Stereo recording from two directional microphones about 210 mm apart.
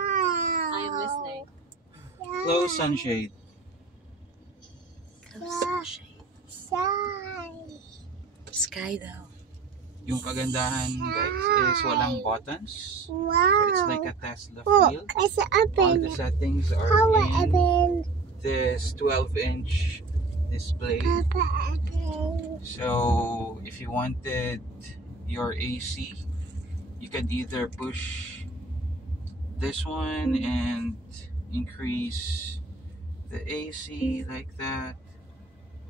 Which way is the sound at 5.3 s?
Centre (ahead or behind).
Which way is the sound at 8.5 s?
Centre (ahead or behind).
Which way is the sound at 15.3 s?
55° right (ahead or behind).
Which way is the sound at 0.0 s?
40° right (ahead or behind).